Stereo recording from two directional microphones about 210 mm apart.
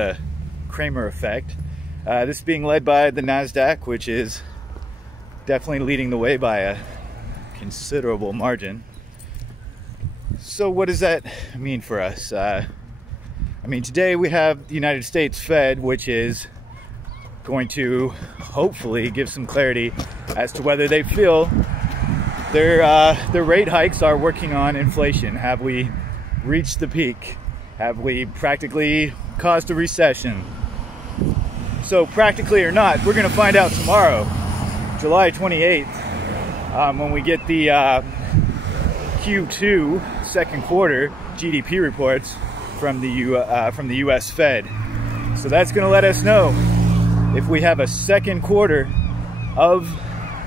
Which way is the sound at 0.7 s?
10° right (ahead or behind).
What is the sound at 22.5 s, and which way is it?
Speech, centre (ahead or behind).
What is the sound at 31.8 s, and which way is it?
Speech, 5° right (ahead or behind).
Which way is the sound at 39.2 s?
5° right (ahead or behind).